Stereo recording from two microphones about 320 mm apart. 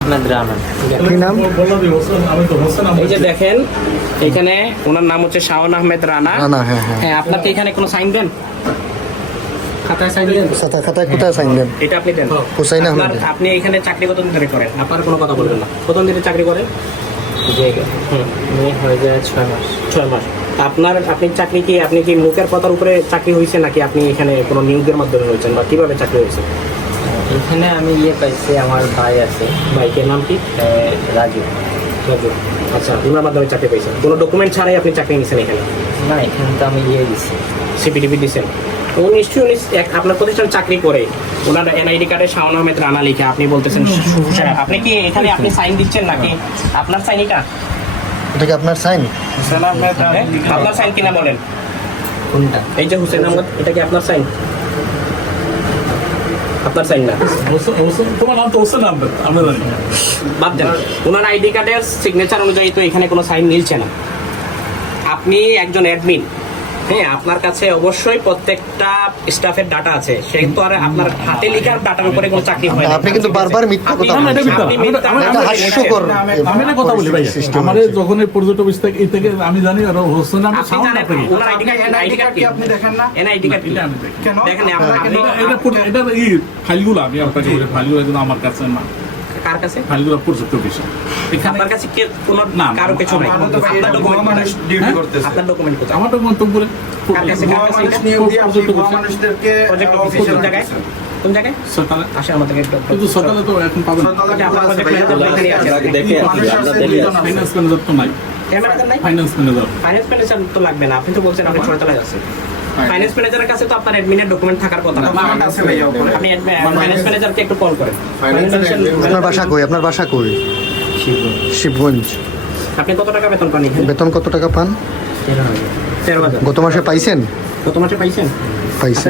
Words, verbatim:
কি নাম? এই যে দেখেন এখানে ওনার নাম হচ্ছে শাওন আহমেদ রানা। হ্যাঁ, আপনাকে এখানে কোনো সাইন দেন? খাতায় সাইন দেন? খাতায় কোথায় সাইন দেন? এটা আপনি দেন। হুসাইন আহমেদ। আপনি এখানে চাকরি কতদিন ধরে করেন? আপনার কোনো কথা বলবেন না। কতদিন ধরে চাকরি করেন? হয়ে যায় ছয় মাস। ছয় মাস। আপনার আপনি চাকরি কি আপনি কি মুখের কথার উপরে চাকরি হয়েছে নাকি আপনি এখানে কোনো নিয়োগের মাধ্যমে হয়েছেন বা কিভাবে চাকরি হয়েছে? এখানে আমি ইয়ে পাইছি, আমার ভাই আছে। ভাইকের নাম কি? রাজু। রাজু, আচ্ছা, ওনার মাধ্যমে চাকরি পেয়েছেন। কোনো ডকুমেন্ট ছাড়াই আপনি চাকরি নিয়েছেন এখানে? না, এখানে তো আমি ইয়ে দিচ্ছি, সিপিটিভি দিচ্ছেন। উনি নিশ্চয়ই উনি আপনার প্রতিষ্ঠানে চাকরি করে ওনার এনআইডি কার্ডে শাওন আহমেদ রানা লিখে আপনি বলতেছেন আপনি কি এখানে আপনি সাইন দিচ্ছেন নাকি আপনার সাইন? এটা এটা কি আপনার সাইন? আপনার সাইন কিনা বলেন? কোনটা? এই যে হুসেন আহমেদ, এটা কি আপনার সাইন? আপনার সাইন না? তোমার নাম তো হোসেন আহমেদ। আমরা জানি, বাদ দেন। ওনার আইডি কার্ডের সিগনেচার অনুযায়ী তো এখানে কোনো সাইন মিলছে না। আপনি একজন অ্যাডমিন, হ্যাঁ, আপনার কাছে অবশ্যই প্রত্যেকটা স্টাফের ডাটা আছে। সেই তো আর আপনার হাতে লেখার ডাটার উপরে কোনো চাকরি হয় না। আপনি কিন্তু বারবার মিথ্যা কথা বলছেন। এটা হাস্যকর। আমি না কথা বলি ভাই, আমাদের যখন এই পর্যটক বিস্তার এই থেকে আমি জানি আর হোসেন নাম সাউন্ড আপনি ওনার আইডি কার্ড আইডি কার্ড কি আপনি দেখেন না? এনআইডি কার্ড এটা আমি দেখি। কেন দেখেন? আমরা এটা এটা এই ফাইলগুলো আমি আপনাকে বলে ফাইলগুলো কিন্তু আমার কাছে না। কার কাছে ফাইলগুলো? পর্যটক বিষয়। এখানে আপনার কাছে কি কোনো না কারো কিছু নাই? আপনার ডকুমেন্ট ডিউটি করতেছে। আপনার ডকুমেন্ট কোথায়? আমার ডকুমেন্ট তো বলে কার কাছে? কার কাছে নিয়োগ দিয়ে আপনি মানুষদেরকে প্রজেক্ট অফিসের জায়গায় কোন জায়গায়? সকালে আসে আমাদের কিন্তু সকালে তো এখন পাবেন। আপনার প্রজেক্ট ম্যানেজার এখানে আছে, দেখে আমরা দেখি। ফাইনান্স ম্যানেজার তো নাই। ক্যামেরাতে নাই? ফাইনান্স ম্যানেজার ফাইনান্স ম্যানেজার তো লাগবে না। আপনি তো বলছেন আপনি ছয়তলায় আছেন। ফাইনান্স ম্যানেজারের কাছে তো আপনার অ্যাডমিনের ডকুমেন্ট থাকার কথা। আমার কাছে ভাইয়া উপরে। আপনি ফাইনান্স ম্যানেজারকে একটু কল করেন। আপনার বাসা কই? আপনার বাসা কই? শিবগঞ্জ। শিবগঞ্জ। আপনি কত টাকা বেতন পান এখানে? বেতন কত টাকা পান? তেরো হাজার। তেরো হাজার। গত মাসে পাইছেন? গত মাসে পাইছেন? পাইছেন।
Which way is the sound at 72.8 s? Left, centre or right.
Centre.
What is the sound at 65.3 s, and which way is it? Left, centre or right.
Speech, left.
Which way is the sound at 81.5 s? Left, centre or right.
Left.